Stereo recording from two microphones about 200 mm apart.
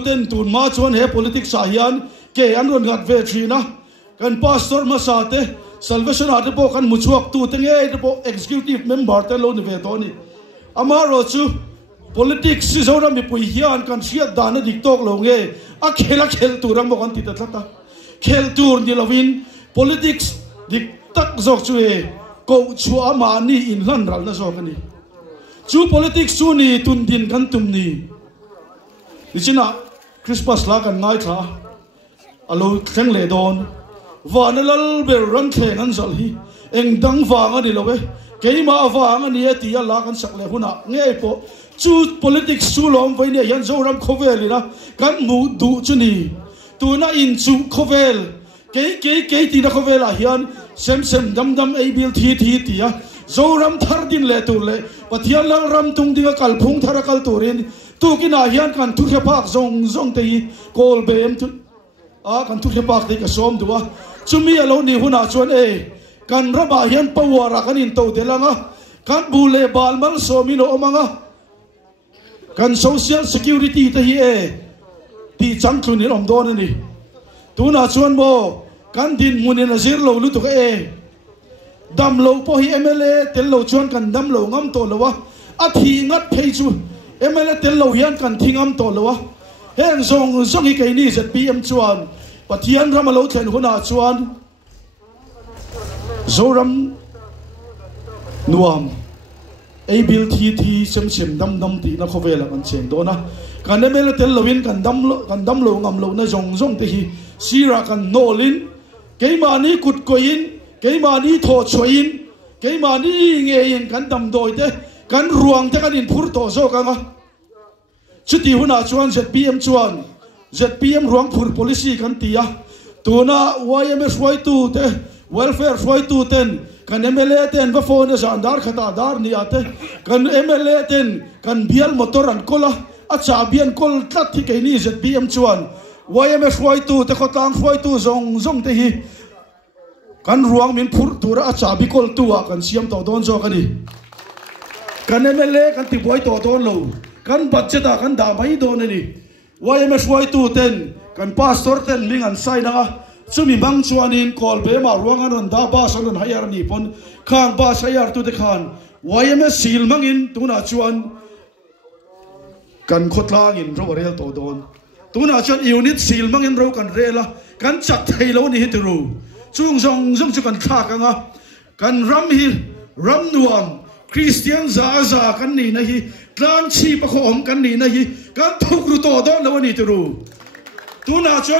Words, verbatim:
ten tun ma chuan he politics a hian ke an ron ngat ve thina kan pastor ma sa te salvation ate po kan muchuak tu te nge te po executive member te lo ni ve to ni ama ro chu politics si zora mi pui hian kan sia dana dik tok lo nge a khela khel turang mo kan ti ta thlata khel tur ni lovin politics dik tak zok chu e ko chu ama ni in lan ral na zok ani chu politics chu ni tun din kan tum ni nichina Christmas la kan ngai tha alo thleng le don vanalal ber ran thlen an zal hi eng dang wang ani lo we keima wang ani ati ya la kan sak le huna nge po chu politics chu lom vai ne yan zoram khovel ina kan mu du chu ni tu na in chu khovel ke ke ke ti na khovel a hian sem sem dam dam ei bil thi thi ti ya zoram thar din le tu le pathian lang ram tung dinga kal phung thara kal turin tu kina hian kan thu khe pak zong zong te kol bem tu a kan thu khe pak te ka som duwa chumi alo ni huna chuan e kan raba hian pawara kan in to te langa kan bule balmal somino omanga kan social security te hi e ti chang thun in om don ani tuna chuan bo kan din munin azir lo lu to e dam lo po hi M L A tel lo chuan kan dam lo ngam to lo wa a thi ngat phei chu M L A tel lo hian kan thingam to lo wa heng zong zong hi kai ni Z P M chuan pathian ramalo thlen huna chuan zoram nuam ei bil thi thi sem sem dam dam ti na khowela kan cheng do na kan M L A tel lovin kan dam lo kan dam lo ngam lo na zong zong te hi sira kan nolin keimani kut koin keimani tho choin keimani nge in kan dam doi te kan ruang te kan in phur to zo ka nga chuti huna chuan Z P M chuan Z P M ruang phur policy kan tia tuna Y M S Y tu te welfare Y tu ten kan M L A ten va phone za andar khata dar ni ate kan M L A ten kan bial motor an kola acha bian kol tlat thi ke ni Z P M chuan Y M S Y tu te khotang Y tu zong zong te hi kan ruang min phur tura acha bi kol tua kan siam to don zo kan ni kan M L A kan ti boy to don lo kan budget a kan da mai don ni Y M S Y tu ten kan pastor ten ming an sai na chumi bang chuanin kol be ma ruang an da ba san an hayar ni pon khang ba sayar tu te khan Y M S sil mangin tuna chuan kan khotlang in ro rel to don tuna chuan unit sil mangin ro kan rela kan chak thei lo ni hitru chung zong zong chu kan tha ka nga kan ram hi ram nuam Christian za za kan ni na hi tlan chi pa khom kan ni na hi kan thuk ru to don lo ni tu ru tu na cho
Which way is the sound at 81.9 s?
30° right (ahead or behind).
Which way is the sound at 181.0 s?
40° left (ahead or behind).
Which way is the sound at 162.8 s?
40° left (ahead or behind).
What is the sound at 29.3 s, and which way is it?
A man's voice, 30° right (ahead or behind).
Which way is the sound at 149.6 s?
30° right (ahead or behind).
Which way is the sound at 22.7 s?
30° right (ahead or behind).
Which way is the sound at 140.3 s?
15° right (ahead or behind).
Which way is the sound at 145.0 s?
45° right (ahead or behind).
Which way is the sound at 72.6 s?
30° right (ahead or behind).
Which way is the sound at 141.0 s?
30° right (ahead or behind).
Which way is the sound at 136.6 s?
15° right (ahead or behind).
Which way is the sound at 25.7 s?
30° right (ahead or behind).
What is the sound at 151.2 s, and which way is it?
A man's voice, 10° right (ahead or behind).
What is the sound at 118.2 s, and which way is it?
A man's voice, 30° right (ahead or behind).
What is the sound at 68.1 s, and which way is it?
A man's voice, 30° right (ahead or behind).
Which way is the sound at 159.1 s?
35° left (ahead or behind).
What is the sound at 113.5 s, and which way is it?
A man's voice, 30° right (ahead or behind).